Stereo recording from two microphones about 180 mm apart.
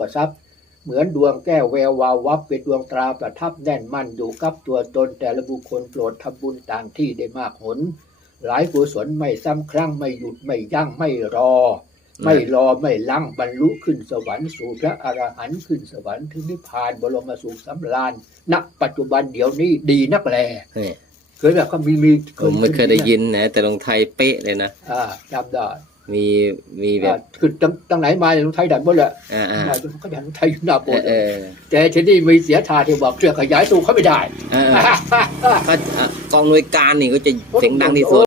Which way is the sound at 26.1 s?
75° right (ahead or behind).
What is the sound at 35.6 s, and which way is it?
Speech, 60° right (ahead or behind).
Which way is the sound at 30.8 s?
60° right (ahead or behind).